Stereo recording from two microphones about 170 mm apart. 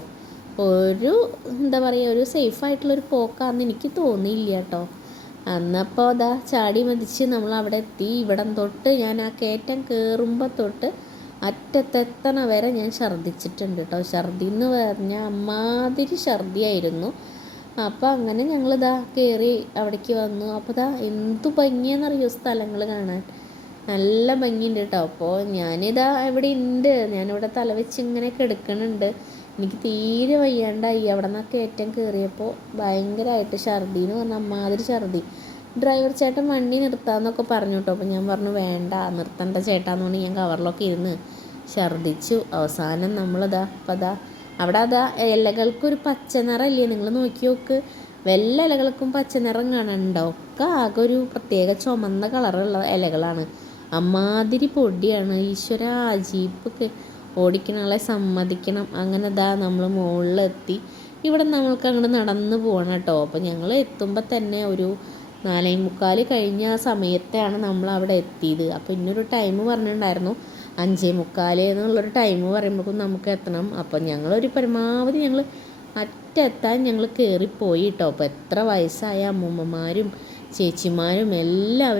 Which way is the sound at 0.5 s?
20° left (ahead or behind).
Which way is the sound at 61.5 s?
20° left (ahead or behind).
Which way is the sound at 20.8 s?
20° left (ahead or behind).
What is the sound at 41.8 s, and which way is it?
A woman's voice, 20° left (ahead or behind).